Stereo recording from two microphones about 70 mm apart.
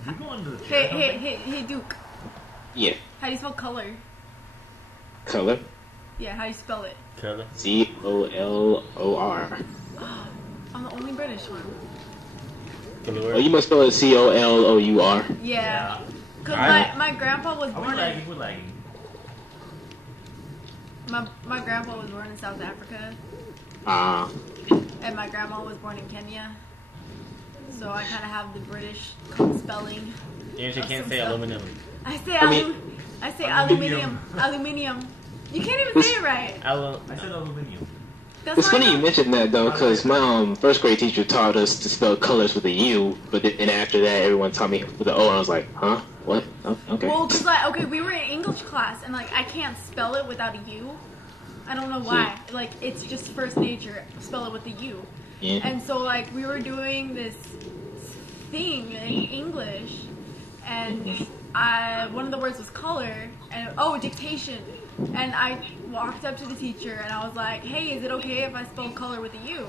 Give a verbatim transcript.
You going to hey, hey, hey, hey, Duke. Yeah. How do you spell color? Color? Yeah, how do you spell it? Color. C O L O R. Oh, I'm the only British one. Oh, you must spell it C O L O U R. Yeah. Because my, my grandpa was born in... We're lagging, we're lagging. My, my grandpa was born in South Africa. Ah. Uh. And my grandma was born in Kenya. So I kind of have the British spelling. Yeah, you can't say stuff. Aluminum. I say I mean, alu I say aluminium. Aluminium. You can't even say it right. Alu I said aluminium. That's it's funny you mentioned that though, because my um, first grade teacher taught us to spell colors with a U, but then after that everyone taught me with the O, and I was like, huh? What? Oh, okay. Well, because like, okay, we were in English class, and like I can't spell it without a U. I don't know why. Hmm. Like it's just first nature. Spell it with a U. Yeah. And so like we were doing this thing in English, and I one of the words was color, and oh dictation, and I walked up to the teacher and I was like, hey, is it okay if I spell color with a U?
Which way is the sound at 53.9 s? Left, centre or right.
Centre.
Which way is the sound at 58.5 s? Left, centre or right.
Left.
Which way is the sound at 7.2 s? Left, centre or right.
Right.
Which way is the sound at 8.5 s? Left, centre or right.
Left.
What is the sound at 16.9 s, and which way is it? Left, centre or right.
Speech, left.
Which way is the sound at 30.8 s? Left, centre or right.
Right.